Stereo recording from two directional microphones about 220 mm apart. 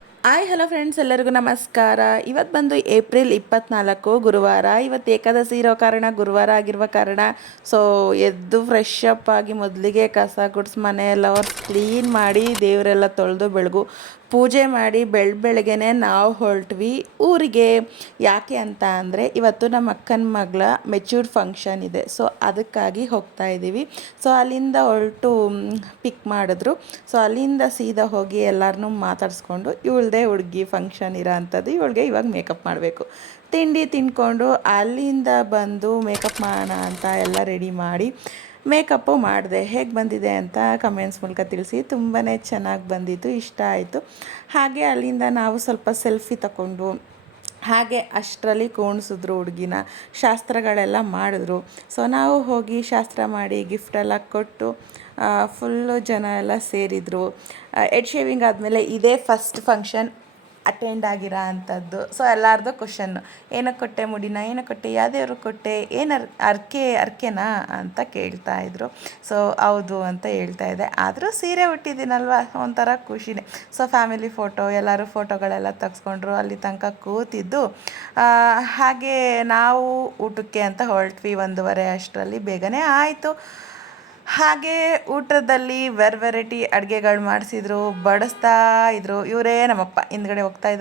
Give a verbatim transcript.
Hi hello friends, ಎಲ್ಲರಿಗೂ ನಮಸ್ಕಾರ. ಇವತ್ತು ಬಂದು ಏಪ್ರಿಲ್ ಇಪ್ಪತ್ತ್ನಾಲ್ಕು ಗುರುವಾರ. ಇವತ್ತು ಏಕಾದಶಿ ಇರೋ ಕಾರಣ, ಗುರುವಾರ ಆಗಿರುವ ಕಾರಣ ಸೊ ಎದ್ದು ಫ್ರೆಶ್ ಅಪ್ ಆಗಿ ಮೊದಲಿಗೆ ಕಸ ಗುಡಿಸಿ ಮನೆಯೆಲ್ಲ ಕ್ಲೀನ್ ಮಾಡಿ ದೇವರೆಲ್ಲ ತೊಳೆದು ಬೆಳಗು ಪೂಜೆ ಮಾಡಿ ಬೆಳ ಬೆಳಗ್ಗೆನೆ ನಾವು ಹೊರಟ್ವಿ ಊರಿಗೆ. ಯಾಕೆ ಅಂತ ಅಂದರೆ ಇವತ್ತು ನಮ್ಮ ಅಕ್ಕನ ಮಗಳ ಮೆಚೂರ್ಡ್ ಫಂಕ್ಷನ್ ಇದೆ, ಸೊ ಅದಕ್ಕಾಗಿ ಹೋಗ್ತಾ ಇದ್ದೀವಿ. ಸೊ ಅಲ್ಲಿಂದ ಹೊರಟು ಪಿಕ್ ಮಾಡಿದ್ರು. ಸೊ ಅಲ್ಲಿಂದ ಸೀದಾ ಹೋಗಿ ಎಲ್ಲರನ್ನೂ ಮಾತಾಡಿಸ್ಕೊಂಡು ಇವಳದೇ ಹುಡುಗಿ ಫಂಕ್ಷನ್ ಇರೋ ಅಂಥದ್ದು, ಇವಳಿಗೆ ಇವಾಗ ಮೇಕಪ್ ಮಾಡಬೇಕು. ತಿಂಡಿ ತಿಂದ್ಕೊಂಡು ಅಲ್ಲಿಂದ ಬಂದು ಮೇಕಪ್ ಮಾಡೋಣ ಅಂತ ಎಲ್ಲ ರೆಡಿ ಮಾಡಿ ಮೇಕಪ್ಪು ಮಾಡಿದೆ. ಹೇಗೆ ಬಂದಿದೆ ಅಂತ ಕಮೆಂಟ್ಸ್ ಮೂಲಕ ತಿಳಿಸಿ. ತುಂಬಾ ಚೆನ್ನಾಗಿ ಬಂದಿತ್ತು, ಇಷ್ಟ ಆಯಿತು. ಹಾಗೆ ಅಲ್ಲಿಂದ ನಾವು ಸ್ವಲ್ಪ ಸೆಲ್ಫಿ ತಗೊಂಡು ಹಾಗೆ ಅಷ್ಟರಲ್ಲಿ ಕೂಣಿಸಿದ್ರು ಹುಡುಗಿನ. ಶಾಸ್ತ್ರಗಳೆಲ್ಲ ಮಾಡಿದ್ರು. ಸೊ ನಾವು ಹೋಗಿ ಶಾಸ್ತ್ರ ಮಾಡಿ ಗಿಫ್ಟೆಲ್ಲ ಕೊಟ್ಟು ಫುಲ್ಲು ಜನ ಎಲ್ಲ ಸೇರಿದರು. ಹೆಡ್ ಶೇವಿಂಗ್ ಆದಮೇಲೆ ಇದೇ ಫಸ್ಟ್ ಫಂಕ್ಷನ್ ಅಟೆಂಡ್ ಆಗಿರೋ ಅಂಥದ್ದು. ಸೊ ಎಲ್ಲರದ್ದು ಕ್ವಶನ್ನು, ಏನಕ್ಕೆ ಕೊಟ್ಟೆ ಮುಡಿನ, ಏನಕ್ಕೆ ಕೊಟ್ಟೆ, ಯಾವ್ದೇವ್ರಿಗೆ ಕೊಟ್ಟೆ, ಏನು ಅರ್ ಅರ್ಕೆ ಅರ್ಕೆನಾ ಅಂತ ಕೇಳ್ತಾಯಿದ್ರು. ಸೊ ಹೌದು ಅಂತ ಹೇಳ್ತಾಯಿದ್ದೆ. ಆದರೂ ಸೀರೆ ಉಟ್ಟಿದ್ದೀನಲ್ವ, ಒಂಥರ ಖುಷಿನೇ. ಸೊ ಫ್ಯಾಮಿಲಿ ಫೋಟೋ ಎಲ್ಲರೂ ಫೋಟೋಗಳೆಲ್ಲ ತೆಗೆಸ್ಕೊಂಡ್ರು. ಅಲ್ಲಿ ತನಕ ಕೂತಿದ್ದು ಹಾಗೆ ನಾವು ಊಟಕ್ಕೆ ಅಂತ ಹೊರಟ್ವಿ. ಒಂದೂವರೆ ಅಷ್ಟರಲ್ಲಿ ಬೇಗನೆ ಆಯಿತು. ಹಾಗೆ ಊಟದಲ್ಲಿ ವೆರ್ ವೆರೈಟಿ ಅಡುಗೆಗಳು ಮಾಡಿಸಿದ್ರು, ಬಡಿಸ್ತಾ ಇದ್ರು. ಇವರೇ ನಮ್ಮಪ್ಪ ಹಿಂದ್ಗಡೆ ಹೋಗ್ತಾ ಇದ್ದಾರೆ.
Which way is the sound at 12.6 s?
30° right (ahead or behind).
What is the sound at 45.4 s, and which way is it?
A woman's voice, 30° right (ahead or behind).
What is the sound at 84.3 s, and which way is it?
A woman's voice, 15° right (ahead or behind).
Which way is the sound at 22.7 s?
35° right (ahead or behind).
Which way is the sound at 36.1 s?
Centre (ahead or behind).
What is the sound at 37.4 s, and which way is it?
A woman's voice, 30° right (ahead or behind).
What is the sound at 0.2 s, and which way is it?
A woman's voice, 40° right (ahead or behind).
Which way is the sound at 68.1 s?
15° right (ahead or behind).